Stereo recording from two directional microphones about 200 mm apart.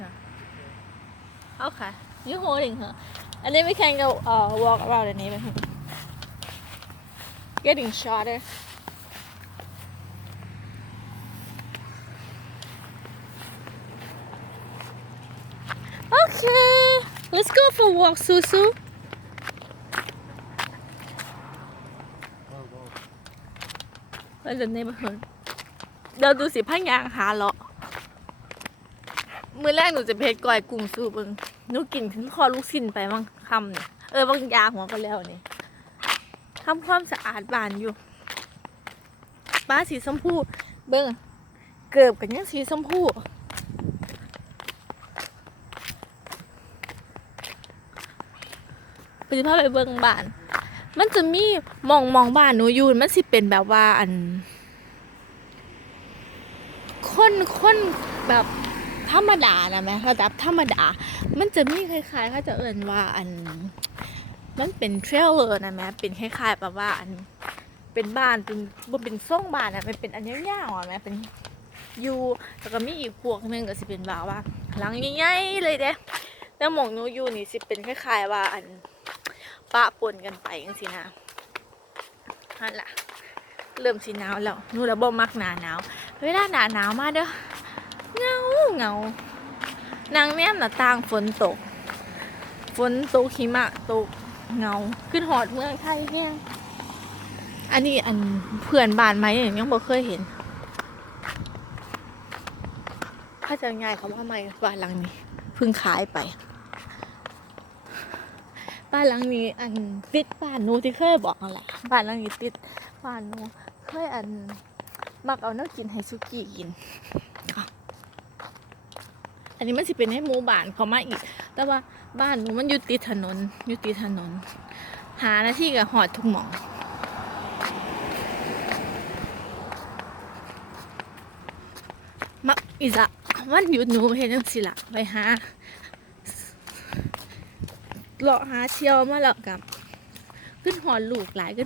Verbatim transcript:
Okay, you're holding her. And then we can go uh, walk around the neighborhood. Getting shorter. Okay, let's go for a walk, Susu. Where's the neighborhood? เราดูสิพังยางหาเลาะมื้อแรกหนูจะไปเฮ็ดก้อยกุ้งสู้เบิ่งหนูกินขึ้นคอลูกชิ้นไปมั้งค่ำเนี่ยเออบางยาหัวก็แล้วนี่ทำความสะอาดบ้านอยู่ป้าสีชมพูเบิ่งเกือบกันยังสีชมพูไปพาไปเบิ่งบ้านมันจะมีมองมองบ้านหนูอยู่มันสิเป็นแบบว่าอันคนคนแบบธรรมดานะแม่ระดับธรรมดามันจะมีคล้ายๆเขาจะเอ่ยว่าอันมันเป็นเทรลเลอร์นะแม่เป็นคล้ายๆแบบว่าอันเป็นบ้านเป็นบนเป็นซ่องบ้านนะมันเป็นอันยาวๆอ่ะแม่เป็นยูแล้วก็มีอีกพวกนึงก็สิเป็นแบบว่าหลังใหญ่ๆเลยเด้แต่หมองหนูอยู่นี่สิเป็นคล้ายๆว่าอันปะปนกันไปจังซี่นะนั่นแหละเริ่มสิหนาวแล้วหนูแล้วบ่มักหน้าหนาวเวลาหน้าหนาวมาเด้อเงาเงานางแนมหน้าต่างฝนตกฝนตกหิมะตกเงาขึ้นหอดเมืองไทยแห้งอันนี้อันเพื่อนบ้านไหมยังบ่เคยเห็นถ้าจะง่ายเขาว่าไม่บ้านหลังนี้เพิ่งขายไปบ้านหลังนี้อันติดบ้านหนูที่เคยบอกนั่นแหละบ้านหลังนี้ติดบ้านหนูเคยอันมักเอาเนื้อกินให้ซุกี้กินอันนี้มันสิเป็นให้หมู่บ้านเขามาอีกแต่ว่าบ้านหนูมันอยู่ติดถนนอยู่ติดถนนหาหน้าที่กับหอดทุกหม่องมาอีกละวันหยุดหนูเห็นจังสิละไปหาเลาะหาเที่ยวมาแล้วกับขึ้นหอดลูกหลายก็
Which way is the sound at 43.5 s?
10° left (ahead or behind).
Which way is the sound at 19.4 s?
5° right (ahead or behind).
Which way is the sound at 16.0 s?
15° right (ahead or behind).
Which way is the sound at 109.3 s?
45° right (ahead or behind).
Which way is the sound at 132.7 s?
50° right (ahead or behind).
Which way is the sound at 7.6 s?
20° left (ahead or behind).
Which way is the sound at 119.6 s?
35° right (ahead or behind).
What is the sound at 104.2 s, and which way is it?
A woman's voice, 40° left (ahead or behind).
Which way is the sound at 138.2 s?
50° right (ahead or behind).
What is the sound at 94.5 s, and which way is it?
A woman's voice, 10° right (ahead or behind).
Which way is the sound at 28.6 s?
10° right (ahead or behind).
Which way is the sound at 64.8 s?
45° right (ahead or behind).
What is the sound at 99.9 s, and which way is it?
A woman's voice, centre (ahead or behind).